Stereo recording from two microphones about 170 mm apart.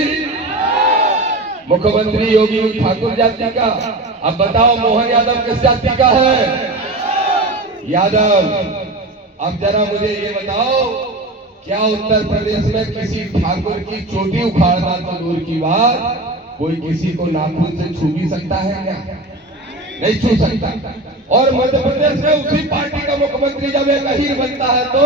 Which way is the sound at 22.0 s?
45° right (ahead or behind).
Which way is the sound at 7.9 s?
45° right (ahead or behind).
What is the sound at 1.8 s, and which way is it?
Speech, 40° right (ahead or behind).